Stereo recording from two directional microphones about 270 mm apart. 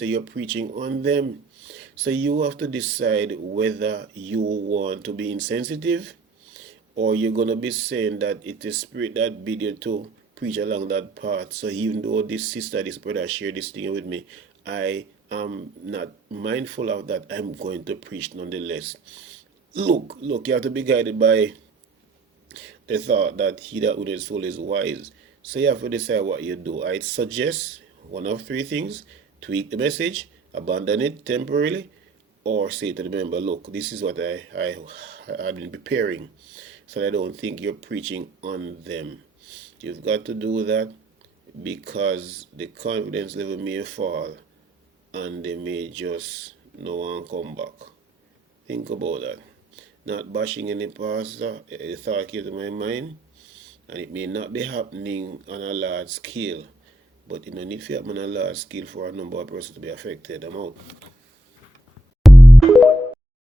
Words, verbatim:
after you're preaching on them. So you have to decide whether you want to be insensitive, or you're going to be saying that it is Spirit that bid you to preach along that path. So even though this sister, this brother shared this thing with me, I am not mindful of that. I'm going to preach nonetheless. Look, look, you have to be guided by the thought that he that with his soul is wise. So you have to decide what you do. I suggest one of three things: tweak the message, abandon it temporarily, or say to the member, look, this is what I, I, I've been preparing, so I don't think you're preaching on them. You've got to do that, because the confidence level may fall and they may just no one come back. Think about that. Not bashing any pastor, a thought came to my mind, and it may not be happening on a large scale, but you know, need to happen on a large scale for a number of persons to be affected. I'm out.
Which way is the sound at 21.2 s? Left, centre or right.
Right.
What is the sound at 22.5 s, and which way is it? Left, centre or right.
Speech, right.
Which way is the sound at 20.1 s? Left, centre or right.
Right.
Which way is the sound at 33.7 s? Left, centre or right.
Right.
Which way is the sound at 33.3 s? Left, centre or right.
Right.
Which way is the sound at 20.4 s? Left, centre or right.
Right.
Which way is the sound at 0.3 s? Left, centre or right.
Right.